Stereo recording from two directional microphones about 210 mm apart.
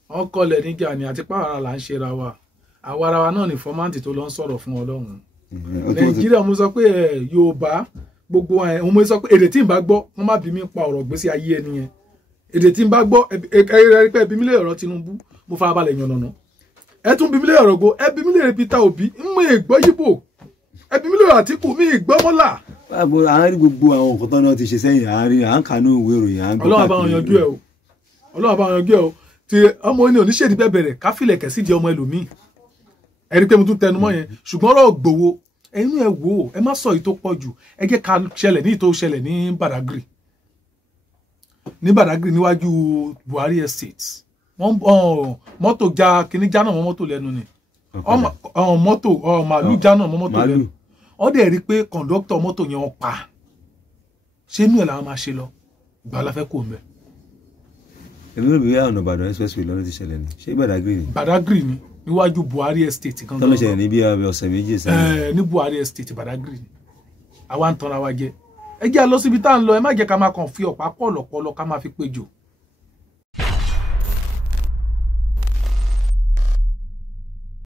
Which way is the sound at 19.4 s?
5° right (ahead or behind).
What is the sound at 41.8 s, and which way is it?
Speech, centre (ahead or behind).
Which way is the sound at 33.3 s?
Centre (ahead or behind).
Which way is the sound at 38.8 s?
Centre (ahead or behind).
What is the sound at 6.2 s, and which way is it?
Speech, 5° right (ahead or behind).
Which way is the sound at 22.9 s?
45° left (ahead or behind).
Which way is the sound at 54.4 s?
Centre (ahead or behind).